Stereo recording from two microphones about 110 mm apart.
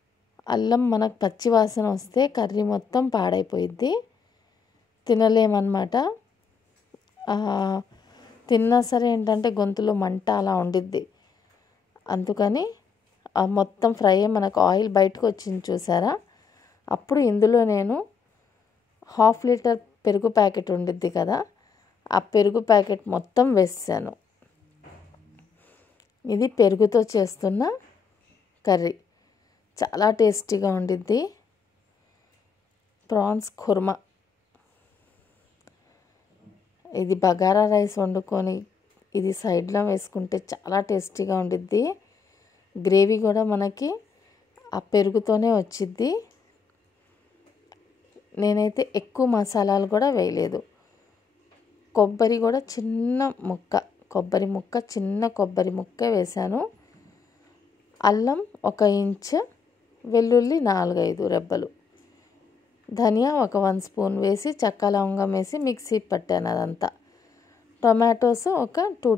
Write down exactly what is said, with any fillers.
అల్లం మనకు పచ్చి వాసన వస్తే కర్రీ మొత్తం పాడైపోయిద్ది, తినలేమన్నమాట. తిన్నా సరే ఏంటంటే గొంతులో మంట అలా ఉండిద్ది. అందుకని మొత్తం ఫ్రై మనకు ఆయిల్ బయటకు వచ్చింది చూసారా. అప్పుడు ఇందులో నేను హాఫ్ లీటర్ పెరుగు ప్యాకెట్ ఉండిద్ది కదా, ఆ పెరుగు ప్యాకెట్ మొత్తం వేసాను. ఇది పెరుగుతో చేస్తున్న కర్రీ, చాలా టేస్టీగా ఉండిద్ది. ప్రాన్స్ కుర్మా, ఇది బగారా రైస్ వండుకొని ఇది సైడ్లో వేసుకుంటే చాలా టేస్టీగా ఉండిద్ది. గ్రేవీ కూడా మనకి ఆ పెరుగుతోనే వచ్చిద్ది. నేనైతే ఎక్కువ మసాలాలు కూడా వేయలేదు. కొబ్బరి కూడా చిన్న ముక్క, కొబ్బరి ముక్క చిన్న కొబ్బరి ముక్క వేసాను. అల్లం ఒక ఇంచ్, వెల్లుల్లి నాలుగైదు రెబ్బలు, ధనియా ఒక వన్ స్పూన్ వేసి చెక్క లవంగం వేసి మిక్సీ పట్టాను అదంతా. టొమాటోస్ ఒక టూ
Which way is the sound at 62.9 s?
35° left (ahead or behind).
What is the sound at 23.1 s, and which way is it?
A woman's voice, 30° left (ahead or behind).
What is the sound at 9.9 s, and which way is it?
A woman's voice, 25° left (ahead or behind).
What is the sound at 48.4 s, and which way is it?
A woman's voice, 35° left (ahead or behind).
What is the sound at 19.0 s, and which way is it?
A woman's voice, 30° left (ahead or behind).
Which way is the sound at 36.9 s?
30° left (ahead or behind).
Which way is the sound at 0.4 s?
40° left (ahead or behind).